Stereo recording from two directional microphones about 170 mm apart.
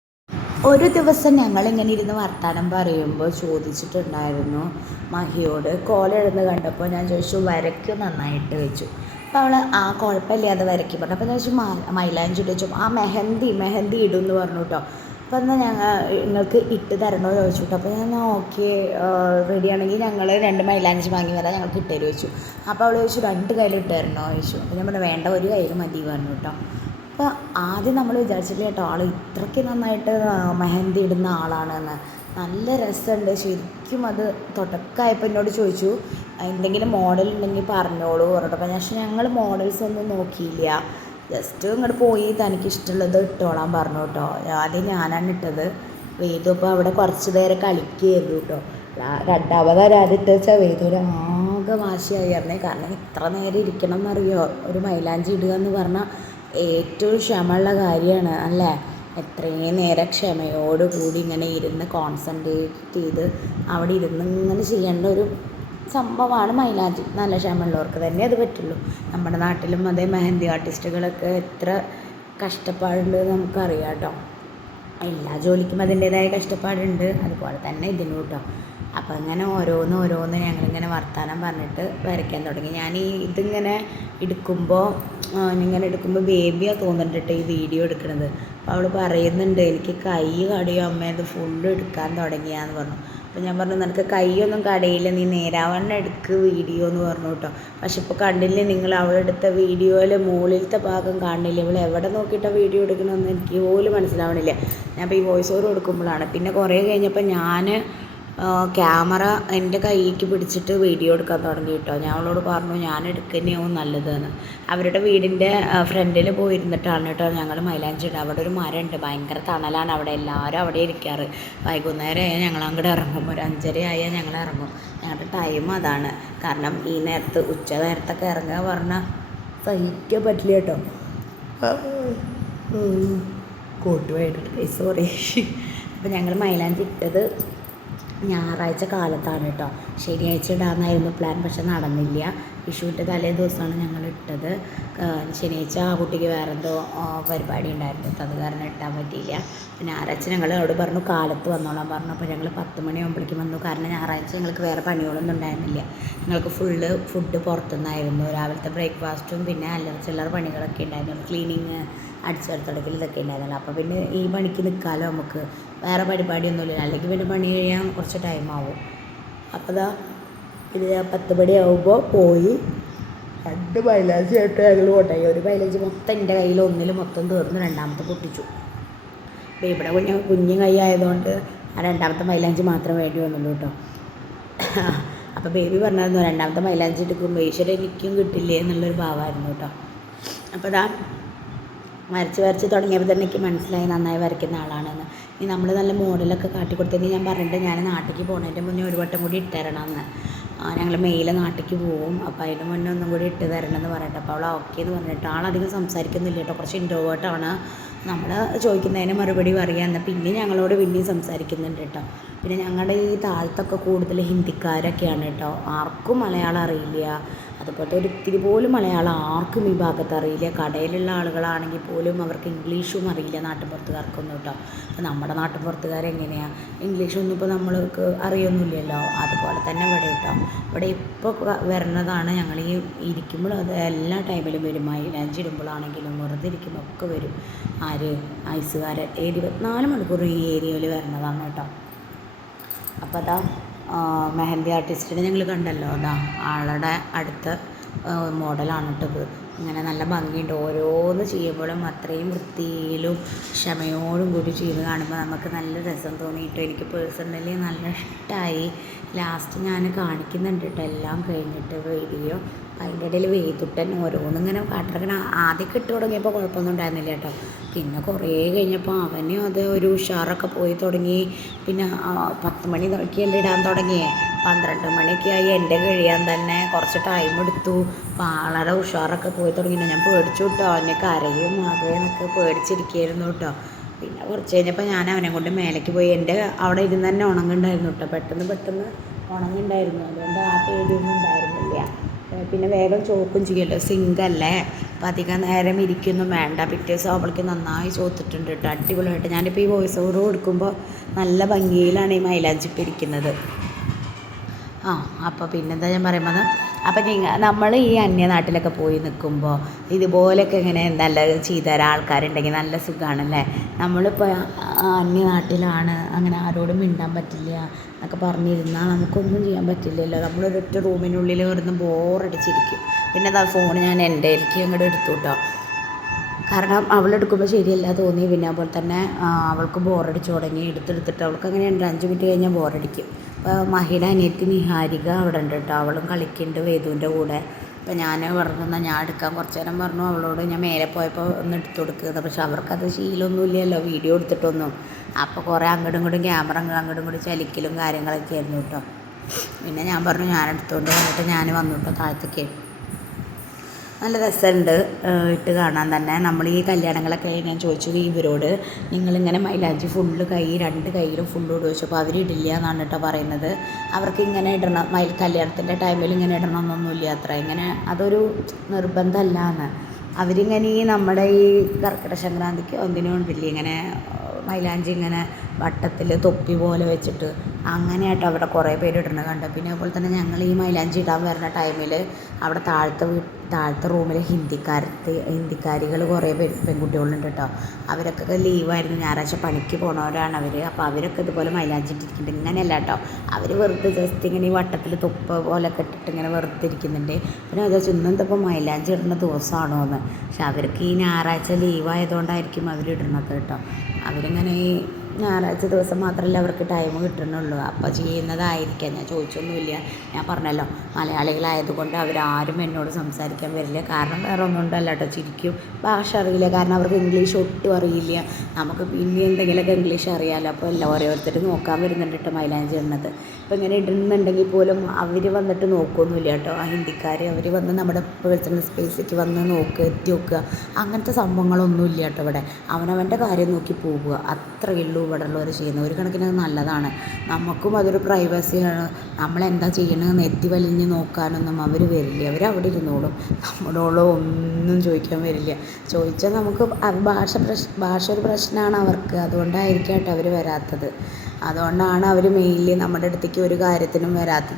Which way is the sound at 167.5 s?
15° left (ahead or behind).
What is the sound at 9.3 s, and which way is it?
A woman's voice, 15° left (ahead or behind).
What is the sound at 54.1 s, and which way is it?
A woman's voice, 10° left (ahead or behind).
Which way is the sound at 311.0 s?
5° left (ahead or behind).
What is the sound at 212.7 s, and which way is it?
A woman's voice, 20° left (ahead or behind).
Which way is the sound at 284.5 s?
Centre (ahead or behind).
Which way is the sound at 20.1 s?
35° left (ahead or behind).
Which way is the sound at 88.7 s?
5° left (ahead or behind).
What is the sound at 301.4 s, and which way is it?
Speech, 15° right (ahead or behind).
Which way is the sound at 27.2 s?
15° left (ahead or behind).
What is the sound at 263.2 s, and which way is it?
Speech, 10° left (ahead or behind).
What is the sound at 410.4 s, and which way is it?
A woman's voice, 15° left (ahead or behind).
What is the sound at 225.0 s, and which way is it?
Speech, 5° left (ahead or behind).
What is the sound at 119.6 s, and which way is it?
A woman's voice, 10° left (ahead or behind).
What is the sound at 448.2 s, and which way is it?
A woman's voice, 20° left (ahead or behind).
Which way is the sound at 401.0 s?
10° left (ahead or behind).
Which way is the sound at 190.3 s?
5° left (ahead or behind).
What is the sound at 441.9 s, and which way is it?
A woman's voice, 15° left (ahead or behind).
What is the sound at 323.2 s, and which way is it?
Speech, 5° left (ahead or behind).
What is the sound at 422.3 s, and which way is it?
A woman's voice, 15° left (ahead or behind).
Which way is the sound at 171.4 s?
20° left (ahead or behind).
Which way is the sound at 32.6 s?
15° left (ahead or behind).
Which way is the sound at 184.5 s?
10° left (ahead or behind).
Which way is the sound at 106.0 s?
10° left (ahead or behind).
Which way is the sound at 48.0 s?
25° left (ahead or behind).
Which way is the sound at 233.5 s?
5° left (ahead or behind).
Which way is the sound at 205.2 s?
5° left (ahead or behind).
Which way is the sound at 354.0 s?
15° left (ahead or behind).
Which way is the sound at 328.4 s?
10° left (ahead or behind).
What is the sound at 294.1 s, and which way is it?
A woman's voice, 5° left (ahead or behind).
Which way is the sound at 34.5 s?
20° left (ahead or behind).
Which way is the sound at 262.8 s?
15° left (ahead or behind).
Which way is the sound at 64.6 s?
15° left (ahead or behind).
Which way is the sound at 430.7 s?
20° left (ahead or behind).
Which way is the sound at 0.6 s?
10° left (ahead or behind).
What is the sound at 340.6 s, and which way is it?
A woman's voice, 15° left (ahead or behind).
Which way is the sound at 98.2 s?
5° left (ahead or behind).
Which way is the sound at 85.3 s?
10° left (ahead or behind).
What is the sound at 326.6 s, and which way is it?
Speech, 10° left (ahead or behind).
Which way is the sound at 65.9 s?
20° left (ahead or behind).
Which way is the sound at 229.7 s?
10° left (ahead or behind).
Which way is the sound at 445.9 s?
20° left (ahead or behind).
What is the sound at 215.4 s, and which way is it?
Speech, 10° left (ahead or behind).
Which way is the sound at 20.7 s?
25° left (ahead or behind).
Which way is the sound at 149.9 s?
5° left (ahead or behind).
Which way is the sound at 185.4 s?
10° left (ahead or behind).